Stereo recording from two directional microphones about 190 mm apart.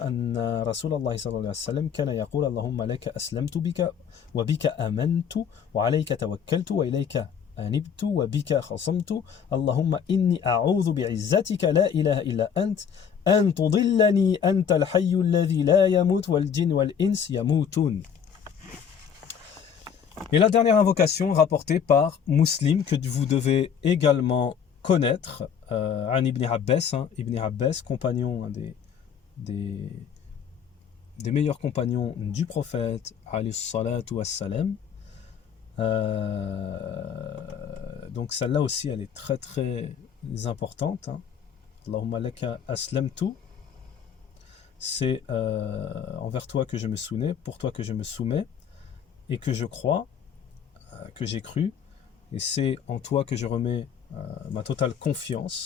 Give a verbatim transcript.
أن رسول الله صلى الله عليه وسلم كان يقول اللهم لك أسلمت بك وبك آمنت وعليك توكلت وإليك أنبت وبك خصمت اللهم إني أعوذ بعزتك لا إله إلا أنت أن تضلني أنت الحي الذي لا يموت والجن والإنس يموتون. Et la dernière invocation rapportée par Muslim que vous devez également connaître, euh, An Ibn Abbas, hein, Ibn Abbas, compagnon, un des, des, des meilleurs compagnons du prophète, alayhi salatu wassalam. Euh, donc celle-là aussi, elle est très très importante. Hein. Allahumma laka aslamtu, c'est euh, envers toi que je me soumets, pour toi que je me soumets et que je crois, euh, que j'ai cru, et c'est en toi que je remets euh, ma totale confiance.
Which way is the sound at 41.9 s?
30° left (ahead or behind).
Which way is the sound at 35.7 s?
30° left (ahead or behind).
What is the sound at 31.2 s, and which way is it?
Speech, 35° left (ahead or behind).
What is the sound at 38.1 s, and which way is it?
Speech, 30° left (ahead or behind).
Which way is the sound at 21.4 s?
55° left (ahead or behind).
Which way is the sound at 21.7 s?
40° left (ahead or behind).